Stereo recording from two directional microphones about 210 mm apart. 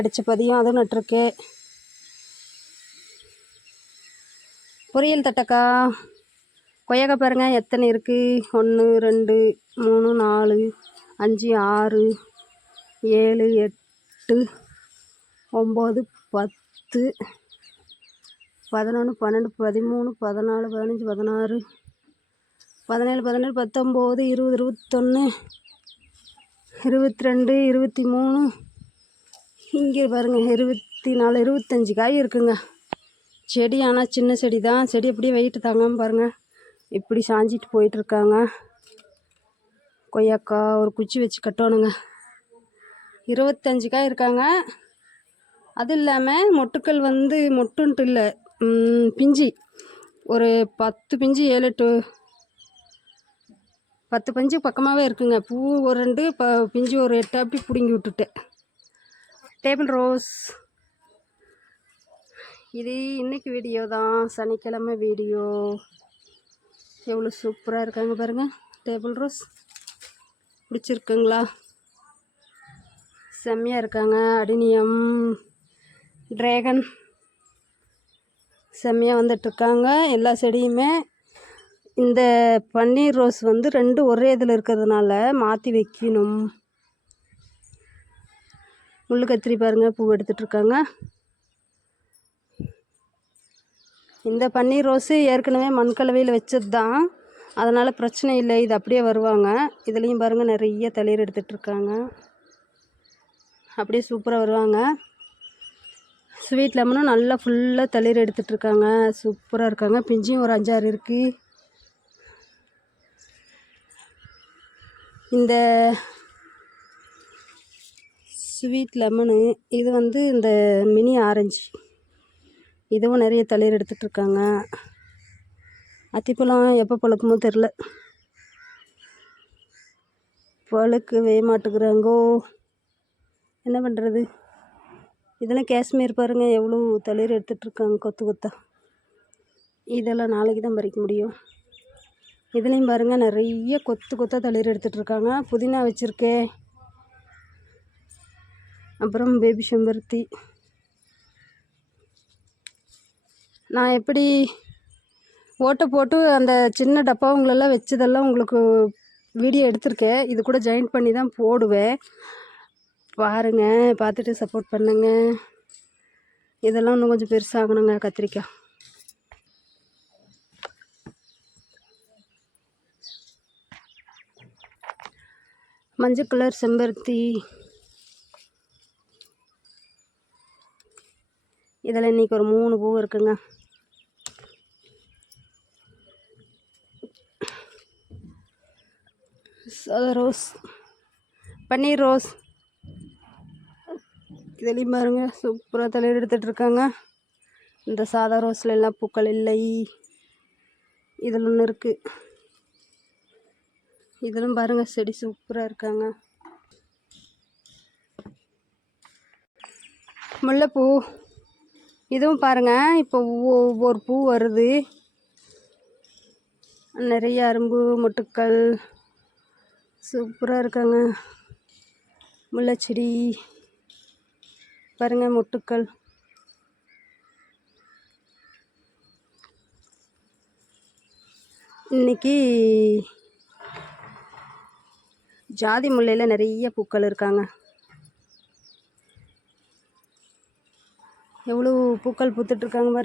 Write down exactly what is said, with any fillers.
அடித்த பதியம் அதுவும் நட்டுருக்கு. பொரியல் தட்டக்காய் கொய்யாக்காய் பாருங்கள் எத்தனை இருக்குது. ஒன்று ரெண்டு மூணு நாலு அஞ்சு ஆறு ஏழு எட்டு ஒம்பது பத்து பதினொன்று பன்னெண்டு பதிமூணு பதினாலு பதினஞ்சு பதினாறு பதினேழு பதினெட்டு பத்தொம்போது இருபது இருபத்தொன்று இருபத்தி ரெண்டு இருபத்தி மூணு இங்கே பாருங்கள் இருபத்தி நாலு இருபத்தஞ்சி காய் இருக்குங்க செடி. ஆனால் சின்ன செடி தான். செடி அப்படியே வெயிட்டு தாங்காமல் பாருங்கள் இப்படி சாஞ்சிட்டு போயிட்டுருக்காங்க. கொய்யாக்காய் ஒரு குச்சி வச்சு கட்டணுங்க. இருபத்தஞ்சி காய் இருக்காங்க. அது இல்லாமல் மொட்டுக்கள் வந்து மொட்டுன்ட்டு இல்லை, பிஞ்சி ஒரு பத்து பிஞ்சு ஏழு எட்டு பத்து பஞ்சு பக்கமாகவே இருக்குங்க. பூ ஒரு ரெண்டு ப பிஞ்சு ஒரு எட்டு அப்படி பிடுங்கி விட்டுட்டேன். டேபிள் ரோஸ் இது இன்றைக்கி வீடியோ தான், சனிக்கிழமை வீடியோ. எவ்வளோ சூப்பராக இருக்காங்க பாருங்கள். Table rose பிடிச்சிருக்குங்களா? செம்மையாக இருக்காங்க. அடினியம் ட்ராகன் செம்மையாக வந்துட்டுருக்காங்க எல்லா செடியுமே. இந்த பன்னீர் ரோஸ் வந்து ரெண்டு ஒரே இதில் இருக்கிறதுனால மாற்றி வைக்கணும். முள்ளு கத்திரி பாருங்கள் பூ எடுத்துகிட்ருக்காங்க. இந்த பன்னீர் ரோஸு ஏற்கனவே மண்கலவையில் வச்சது தான், அதனால் பிரச்சனை இல்லை, இது அப்படியே வருவாங்க. இதுலேயும் பாருங்கள் நிறைய தளிர் எடுத்துகிட்ருக்காங்க. அப்படியே சூப்பராக வருவாங்க. ஸ்வீட் லெமனும் நல்லா ஃபுல்லாக தளிர் எடுத்துகிட்ருக்காங்க. சூப்பராக இருக்காங்க. பிஞ்சியும் ஒரு அஞ்சாறு இருக்குது. இந்த ஸ்வீட் லெமனு இது வந்து இந்த மினி ஆரஞ்சு, இதுவும் நிறைய தளிர் எடுத்துகிட்ருக்காங்க. அத்திப்பழம் எப்போ பழுக்குமோ தெரில, பழுக்கவே மாட்டுக்கிறாங்கோ, என்ன பண்ணுறது. இதெல்லாம் காஷ்மீர் பாருங்கள் எவ்வளோ தளிர் எடுத்துகிட்ருக்காங்க கொத்து கொத்தா. இதெல்லாம் நாளைக்கு தான் பறிக்க முடியும். இதுலேயும் பாருங்கள் நிறைய கொத்து கொத்தா தளிர் எடுத்துகிட்ருக்காங்க. புதினா வச்சுருக்கேன். அப்புறம் பேபி செம்பருத்தி. நான் எப்படி ஓட்டை போட்டு அந்த சின்ன டப்பாவுங்களெல்லாம் வச்சதெல்லாம் உங்களுக்கு வீடியோ எடுத்திருக்கேன். இது கூட ஜாயின் பண்ணி தான் போடுவேன். பாருங்கள், பார்த்துட்டு சப்போர்ட் பண்ணுங்க. இதெல்லாம் இன்னும் கொஞ்சம் பெருசாகணுங்க. கத்திரிக்காய் மஞ்சள் கலர் செம்பருத்தி. இதில் இன்றைக்கி ஒரு மூணு பூ இருக்குங்க. ரோஸ் பன்னீர் ரோஸ் இதுலேயும் பாருங்கள் சூப்பராக தளிர் எடுத்துகிட்ருக்காங்க. இந்த சாதா ரோஸில் எல்லாம் பூக்கள் இல்லை. இதில் ஒன்று இருக்குது. இதெல்லாம் பாருங்கள் செடி சூப்பராக இருக்காங்க. முல்லைப்பூ இதுவும் பாருங்கள் இப்போ ஒவ்வொரு பூ வருது. நிறைய அரும்பு மொட்டுக்கள் சூப்பராக இருக்காங்க. முல்லைச்செடி பாருங்கள் மொட்டுக்கள். இன்றைக்கி ஜாதி முல்லையில் நிறைய பூக்கள் இருக்காங்க. எவ்வளோ பூக்கள் பூத்துட்ருக்காங்க பாருங்க.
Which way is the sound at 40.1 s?
10° left (ahead or behind).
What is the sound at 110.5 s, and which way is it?
Speech, 15° left (ahead or behind).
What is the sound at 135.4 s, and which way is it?
Speech, 5° left (ahead or behind).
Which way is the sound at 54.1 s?
10° left (ahead or behind).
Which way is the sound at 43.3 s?
20° left (ahead or behind).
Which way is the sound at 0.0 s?
15° left (ahead or behind).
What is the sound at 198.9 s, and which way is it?
Speech, 10° left (ahead or behind).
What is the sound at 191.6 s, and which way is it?
Speech, 5° left (ahead or behind).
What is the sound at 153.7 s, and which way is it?
Speech, 15° left (ahead or behind).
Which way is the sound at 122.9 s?
10° left (ahead or behind).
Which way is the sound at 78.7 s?
15° left (ahead or behind).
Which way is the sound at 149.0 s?
15° left (ahead or behind).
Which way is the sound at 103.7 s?
5° left (ahead or behind).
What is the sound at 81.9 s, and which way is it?
Speech, 5° left (ahead or behind).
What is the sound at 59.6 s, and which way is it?
Speech, 10° left (ahead or behind).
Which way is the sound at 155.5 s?
20° left (ahead or behind).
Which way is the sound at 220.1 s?
10° left (ahead or behind).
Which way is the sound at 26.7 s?
15° left (ahead or behind).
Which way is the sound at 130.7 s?
5° left (ahead or behind).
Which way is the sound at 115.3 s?
15° left (ahead or behind).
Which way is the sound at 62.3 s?
5° left (ahead or behind).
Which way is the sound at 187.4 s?
Centre (ahead or behind).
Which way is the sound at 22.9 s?
20° left (ahead or behind).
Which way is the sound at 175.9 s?
10° left (ahead or behind).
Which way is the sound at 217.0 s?
10° left (ahead or behind).